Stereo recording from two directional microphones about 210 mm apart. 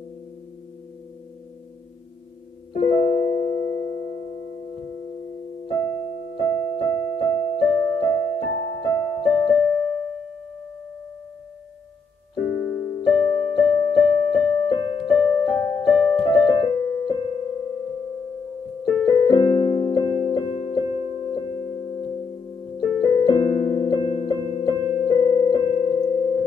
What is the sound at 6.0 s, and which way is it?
Music, 35° left (ahead or behind).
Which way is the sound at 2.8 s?
20° left (ahead or behind).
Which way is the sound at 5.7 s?
15° left (ahead or behind).